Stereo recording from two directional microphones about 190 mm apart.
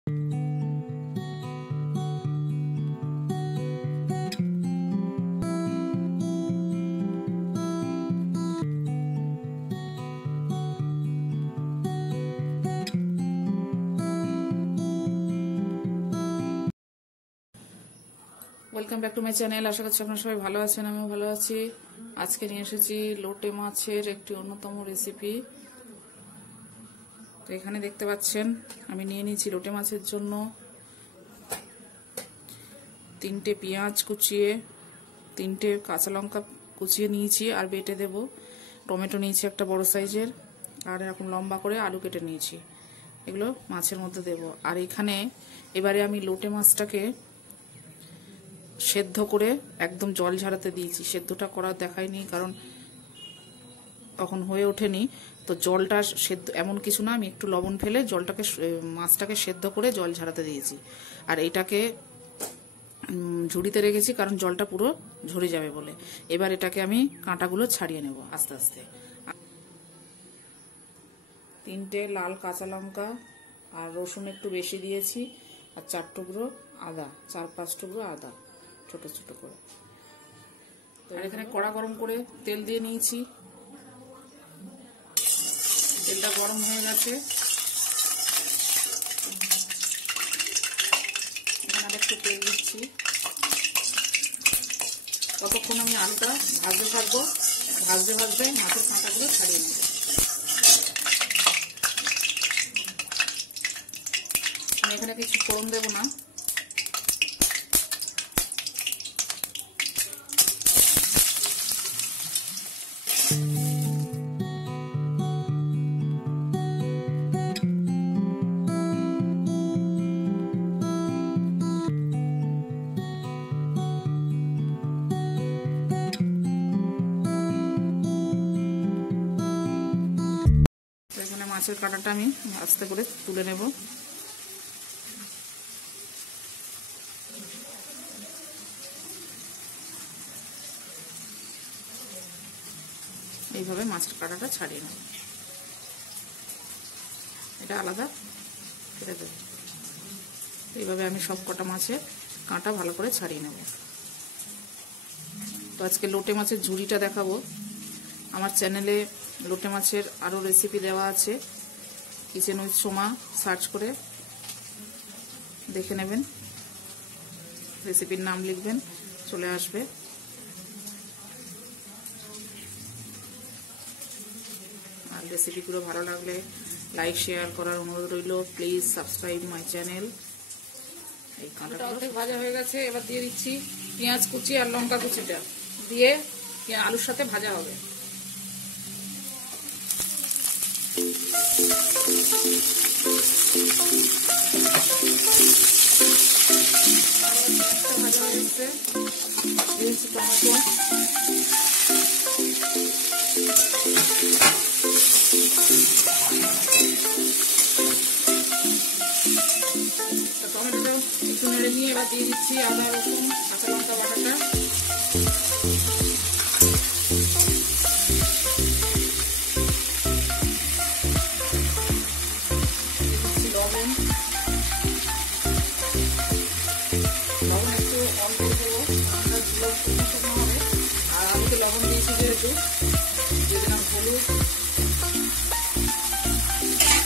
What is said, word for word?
Welcome back to my channel. আশা করছি আপনারা সবাই ভালো আছেন, আমিও ভালো আছি। আজকে নিয়ে এসেছি লোটে মাছের একটি অন্যতম রেসিপি। তো এখানে দেখতে পাচ্ছেন আমি নিয়ে নিয়েছি লোটে মাছের জন্য তিনটে পেঁয়াজ কুচিয়ে, তিনটে কাঁচা লঙ্কা কুচিয়ে নিয়েছি আর বেটে দেব। টমেটো নিয়েছি একটা বড় সাইজের, আর এরকম লম্বা করে আলু কেটে নিয়েছি, এগুলো মাছের মধ্যে দেব। আর এখানে এবারে আমি লোটে মাছটাকে সেদ্ধ করে একদম জল ঝরাতে দিয়েছি। সেদ্ধটা করা দেখায়নি কারণ তখন হয়ে ওঠেনি। তো জলটা সেদ্ধ এমন কিছু না, আমি একটু লবণ ফেলে জলটাকে মাছটাকে সেদ্ধ করে জল ঝরাতে দিয়েছি। আর এটাকে ঝুড়িতে রেখেছি কারণ জলটা পুরো ঝরে যাবে বলে। এবার এটাকে আমি কাঁটাগুলো ছাড়িয়ে নেব আস্তে আস্তে। তিনটে লাল কাঁচা লঙ্কা আর রসুন একটু বেশি দিয়েছি, আর চার টুকরো আদা, চার পাঁচ টুকরো আদা ছোট ছোট করে। তো এখানে কড়া গরম করে তেল দিয়ে নিয়েছি। তেলটা গরম হয়ে গেছে, এখানে আর একটু তেল দিচ্ছি। ততক্ষণ আমি আলুটা ভাজতে থাকবো, ভাজতে ভাজতে মাছের কাঁটাগুলো ছাড়িয়ে নেব। আমি এখানে কিছু ফোড়ন দেবো না, মাছের কাঁটাটা আমি আস্তে করে তুলে নেব। এইভাবে মাছের কাঁটাটা ছাড়িয়ে নেব, এটা আলাদা কেটে দেব। এইভাবে আমি সব কটা মাছের কাঁটা ভালো করে ছাড়িয়ে নেব। তো আজকে লোটে মাছের ঝুড়িটা দেখাবো। আমার চ্যানেলে লোটে মাছের আরও রেসিপি দেওয়া আছে, কিচেন উইথ সোমা সার্চ করে দেখে নেবেন, রেসিপির নাম লিখবেন, চলে আসবে। আর রেসিপিগুলো ভালো লাগলে লাইক শেয়ার করার অনুরোধ রইল। Please subscribe my channel. এই কাঁটাটা অর্ধেক ভাজা হয়ে গেছে, এবার দিয়ে দিচ্ছি পেঁয়াজ কুচি আর লঙ্কা কুচিটা, দিয়ে আলুর সাথে ভাজা হবে। ভাজা হয়ে গেছে, দিয়েছি টমেটো, টমেটোটা একটু নেড়ে নিয়ে এবার দিয়ে দিচ্ছি আদা রসুন কাঁচা লঙ্কা বাটাটা। লবণ দিয়েছি যেহেতু, দিয়ে দিলাম হলুদ,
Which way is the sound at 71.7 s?
35° left (ahead or behind).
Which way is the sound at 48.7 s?
55° left (ahead or behind).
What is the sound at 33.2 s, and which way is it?
Speech, 60° left (ahead or behind).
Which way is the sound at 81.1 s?
45° left (ahead or behind).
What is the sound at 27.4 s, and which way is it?
Speech, 60° left (ahead or behind).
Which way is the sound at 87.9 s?
Centre (ahead or behind).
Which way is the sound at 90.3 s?
Centre (ahead or behind).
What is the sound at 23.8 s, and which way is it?
Speech, 45° left (ahead or behind).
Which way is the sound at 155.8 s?
60° left (ahead or behind).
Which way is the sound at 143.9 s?
60° left (ahead or behind).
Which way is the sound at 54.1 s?
60° left (ahead or behind).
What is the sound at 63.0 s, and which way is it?
Speech, 55° left (ahead or behind).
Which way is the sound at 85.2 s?
Centre (ahead or behind).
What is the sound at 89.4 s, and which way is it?
Water tap, centre (ahead or behind).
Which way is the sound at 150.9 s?
55° left (ahead or behind).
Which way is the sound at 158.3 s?
60° left (ahead or behind).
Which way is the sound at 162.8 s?
55° left (ahead or behind).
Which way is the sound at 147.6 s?
60° left (ahead or behind).